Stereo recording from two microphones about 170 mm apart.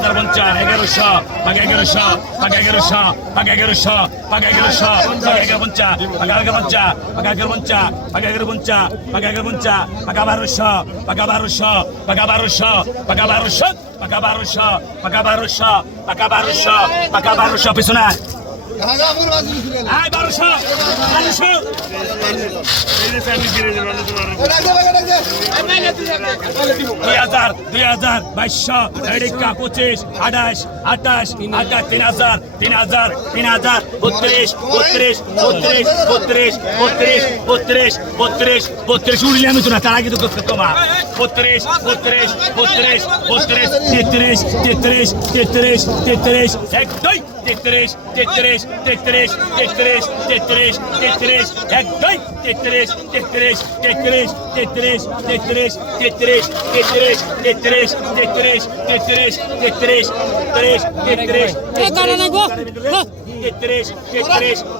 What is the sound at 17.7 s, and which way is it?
A man's voice, 15° left (ahead or behind).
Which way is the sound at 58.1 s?
25° left (ahead or behind).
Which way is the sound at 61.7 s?
35° right (ahead or behind).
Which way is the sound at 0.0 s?
25° left (ahead or behind).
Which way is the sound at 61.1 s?
60° right (ahead or behind).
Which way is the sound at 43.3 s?
15° left (ahead or behind).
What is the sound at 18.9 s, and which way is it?
A man's voice, 35° left (ahead or behind).